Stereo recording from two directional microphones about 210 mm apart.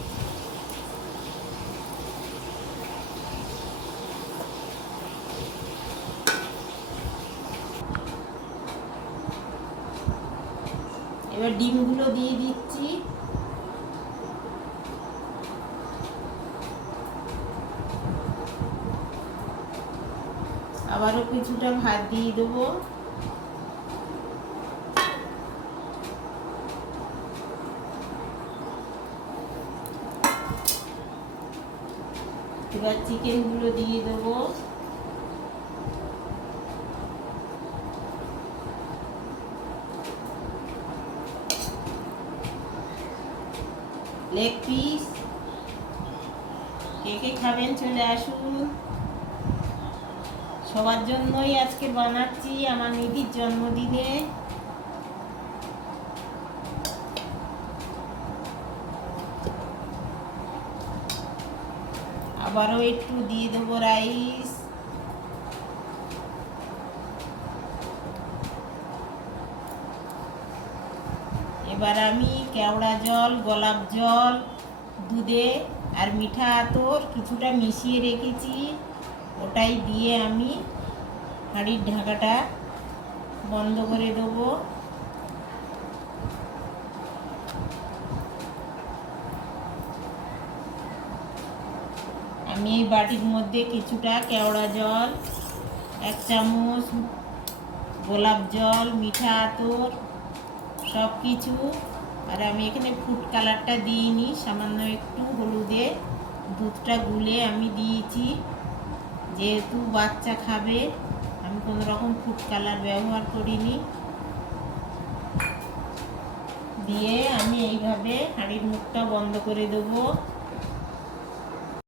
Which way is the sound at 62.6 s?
35° left (ahead or behind).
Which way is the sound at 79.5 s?
35° left (ahead or behind).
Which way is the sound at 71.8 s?
40° left (ahead or behind).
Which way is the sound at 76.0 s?
40° left (ahead or behind).